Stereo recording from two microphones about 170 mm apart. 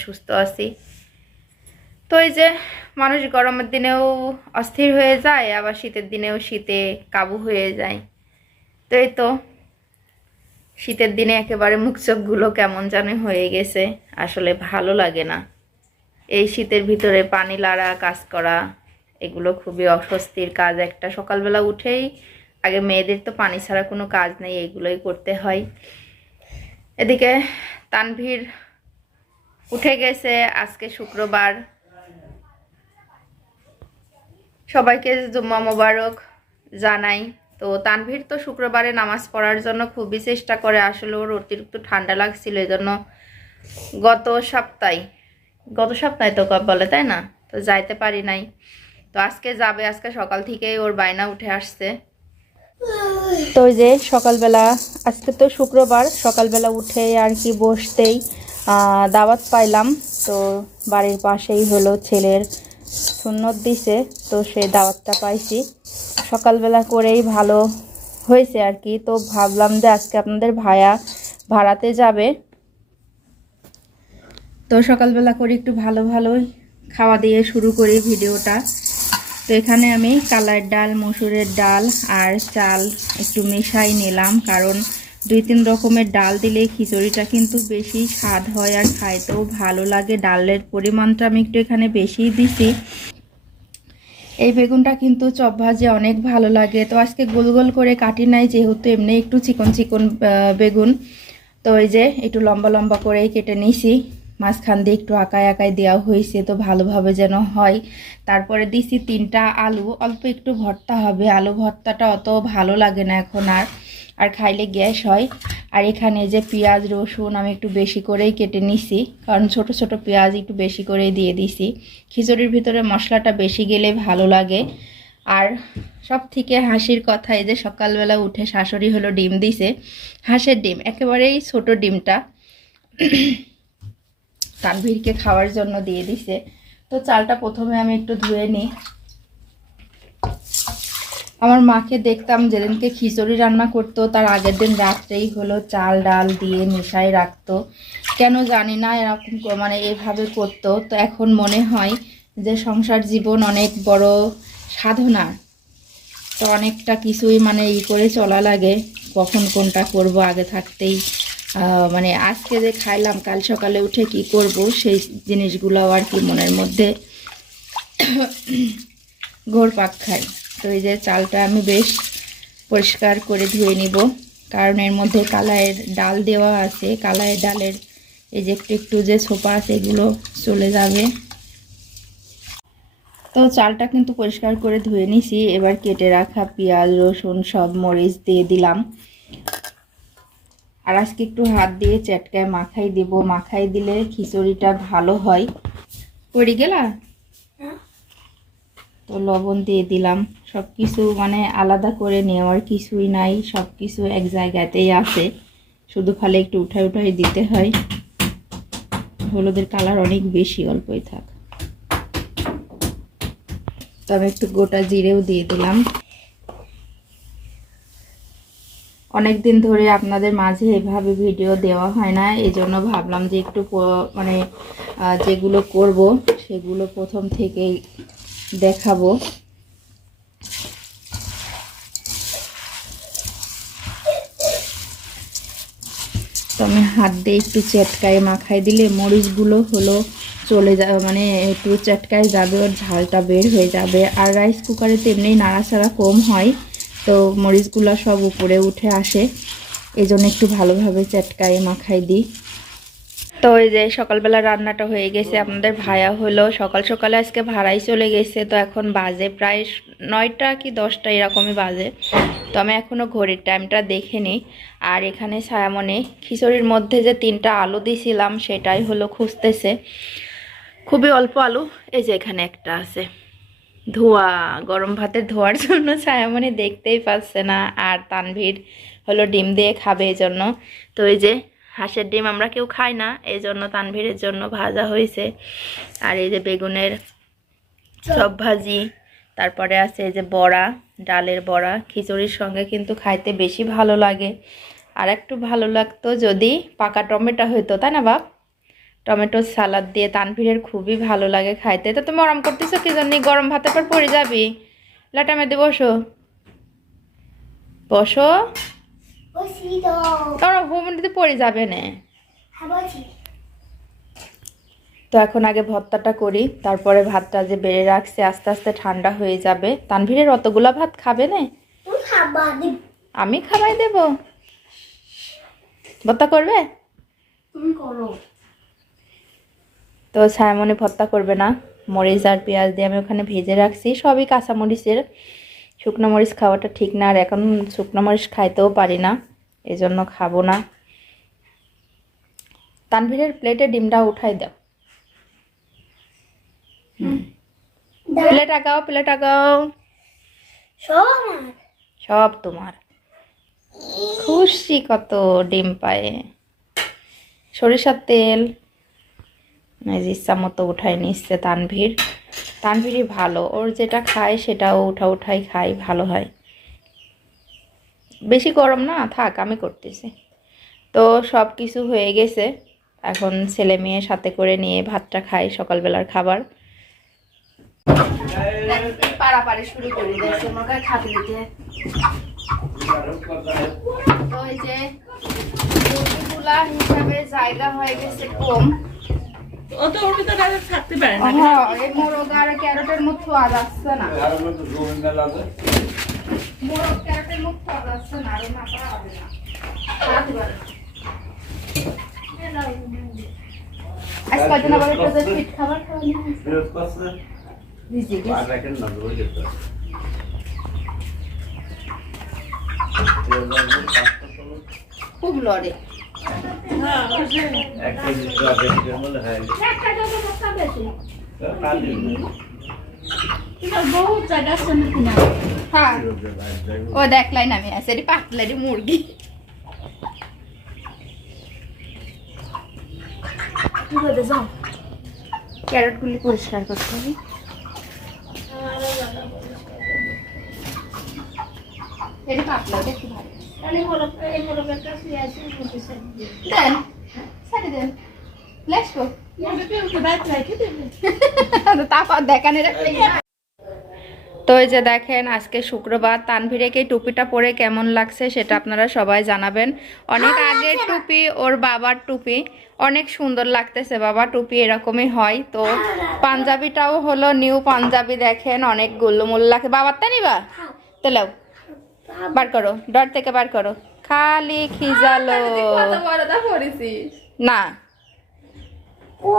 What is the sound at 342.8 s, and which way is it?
Speech, 25° left (ahead or behind).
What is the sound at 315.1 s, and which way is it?
A woman's voice, 30° left (ahead or behind).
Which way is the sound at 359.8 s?
25° left (ahead or behind).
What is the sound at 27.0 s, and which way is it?
A woman's voice, 15° left (ahead or behind).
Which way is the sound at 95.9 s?
55° right (ahead or behind).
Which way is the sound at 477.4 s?
30° left (ahead or behind).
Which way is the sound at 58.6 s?
15° left (ahead or behind).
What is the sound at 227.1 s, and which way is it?
A woman's voice, 25° right (ahead or behind).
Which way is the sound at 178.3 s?
45° right (ahead or behind).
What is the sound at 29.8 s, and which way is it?
A woman's voice, 15° left (ahead or behind).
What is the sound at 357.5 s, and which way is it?
Speech, 25° left (ahead or behind).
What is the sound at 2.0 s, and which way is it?
Speech, 15° left (ahead or behind).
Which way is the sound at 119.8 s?
40° right (ahead or behind).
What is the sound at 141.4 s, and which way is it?
A woman's voice, 25° right (ahead or behind).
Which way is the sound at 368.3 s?
25° left (ahead or behind).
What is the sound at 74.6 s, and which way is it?
Speech, 75° right (ahead or behind).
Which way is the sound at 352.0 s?
20° left (ahead or behind).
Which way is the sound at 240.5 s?
50° right (ahead or behind).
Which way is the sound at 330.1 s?
25° left (ahead or behind).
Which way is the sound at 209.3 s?
50° right (ahead or behind).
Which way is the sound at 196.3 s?
50° right (ahead or behind).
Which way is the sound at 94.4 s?
50° right (ahead or behind).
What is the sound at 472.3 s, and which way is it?
A woman's voice, 25° left (ahead or behind).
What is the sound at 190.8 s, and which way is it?
Speech, 50° right (ahead or behind).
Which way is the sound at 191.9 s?
50° right (ahead or behind).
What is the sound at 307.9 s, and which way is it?
Speech, 25° left (ahead or behind).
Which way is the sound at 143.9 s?
30° right (ahead or behind).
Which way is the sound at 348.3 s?
25° left (ahead or behind).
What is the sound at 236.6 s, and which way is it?
Speech, 50° right (ahead or behind).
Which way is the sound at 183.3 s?
45° right (ahead or behind).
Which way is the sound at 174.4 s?
45° right (ahead or behind).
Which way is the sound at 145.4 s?
20° right (ahead or behind).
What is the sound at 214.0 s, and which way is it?
Speech, 50° right (ahead or behind).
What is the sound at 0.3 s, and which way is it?
Speech, 15° left (ahead or behind).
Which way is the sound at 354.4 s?
25° left (ahead or behind).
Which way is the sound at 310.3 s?
30° left (ahead or behind).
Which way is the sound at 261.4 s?
15° left (ahead or behind).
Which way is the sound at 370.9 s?
25° left (ahead or behind).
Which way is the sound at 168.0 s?
40° right (ahead or behind).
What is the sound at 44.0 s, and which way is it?
A woman's voice, 20° left (ahead or behind).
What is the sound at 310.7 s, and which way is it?
Speech, 30° left (ahead or behind).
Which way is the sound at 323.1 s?
20° left (ahead or behind).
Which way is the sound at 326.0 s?
25° left (ahead or behind).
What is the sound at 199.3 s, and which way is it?
Speech, 35° right (ahead or behind).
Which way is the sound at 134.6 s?
60° right (ahead or behind).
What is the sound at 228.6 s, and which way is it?
Speech, 45° right (ahead or behind).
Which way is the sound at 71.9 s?
Centre (ahead or behind).